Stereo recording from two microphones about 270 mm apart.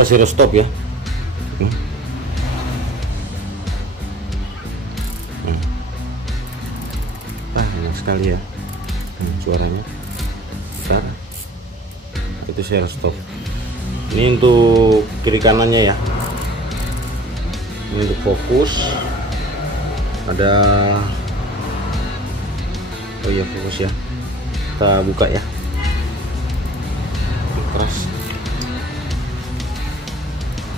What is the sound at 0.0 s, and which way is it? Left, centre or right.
Speech, right.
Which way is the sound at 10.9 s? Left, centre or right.
Right.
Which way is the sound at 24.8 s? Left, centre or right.
Centre.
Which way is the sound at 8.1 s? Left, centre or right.
Right.